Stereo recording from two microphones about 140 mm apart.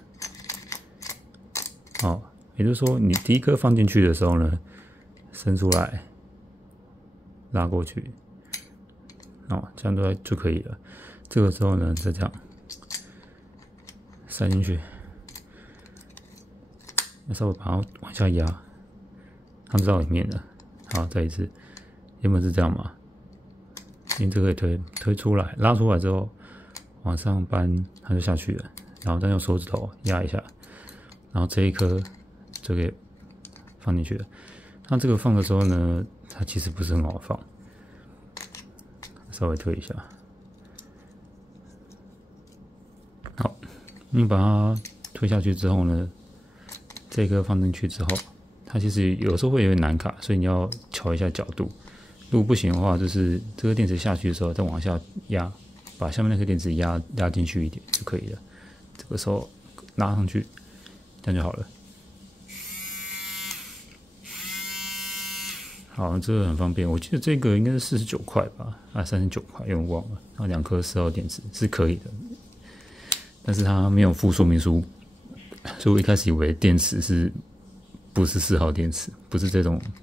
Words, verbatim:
哦，也就是说，你第一颗放进去的时候呢，伸出来，拉过去，哦，这样就就可以了。这个时候呢，再这样塞进去，稍微把它往下压，它就到里面了。好，再一次，原本是这样嘛，因为这个可以推推出来，拉出来之后往上扳，它就下去了。然后再用手指头压一下。然后这一颗就给放进去了。那这个放的时候呢，它其实不是很好放，稍微推一下。好，你把它推下去之后呢，这个放进去之后，它其实有时候会有点难卡，所以你要调一下角度。如果不行的话，就是这个电池下去的时候再往下压，把下面那颗电池压压进去一点就可以了。这个时候拉上去。这样就好了。好，这个很方便。我记得这个应该是四十九块吧，啊，三十九块，有点忘了。然后两颗四号电池是可以的，但是它没有附说明书，所以我一开始以为电池是不是四号电池，不是这种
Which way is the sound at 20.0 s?
10° right (ahead or behind).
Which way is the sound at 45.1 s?
10° right (ahead or behind).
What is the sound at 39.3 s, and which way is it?
A man's voice, 10° right (ahead or behind).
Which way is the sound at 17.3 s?
10° right (ahead or behind).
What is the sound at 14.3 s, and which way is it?
Speech, 15° right (ahead or behind).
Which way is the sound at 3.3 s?
15° right (ahead or behind).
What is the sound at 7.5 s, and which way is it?
Speech, 15° right (ahead or behind).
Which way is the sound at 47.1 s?
Centre (ahead or behind).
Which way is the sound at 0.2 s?
25° left (ahead or behind).